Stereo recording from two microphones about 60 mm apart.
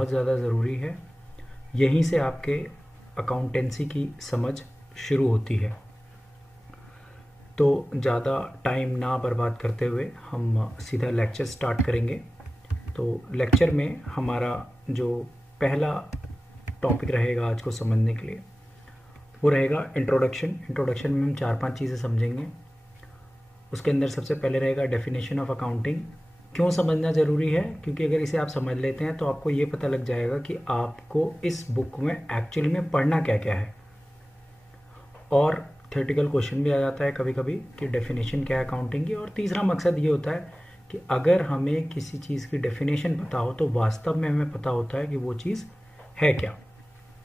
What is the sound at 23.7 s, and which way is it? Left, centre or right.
Speech, centre.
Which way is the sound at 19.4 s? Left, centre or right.
Centre.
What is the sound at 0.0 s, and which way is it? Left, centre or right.
Speech, centre.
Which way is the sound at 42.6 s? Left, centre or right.
Centre.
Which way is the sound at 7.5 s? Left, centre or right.
Centre.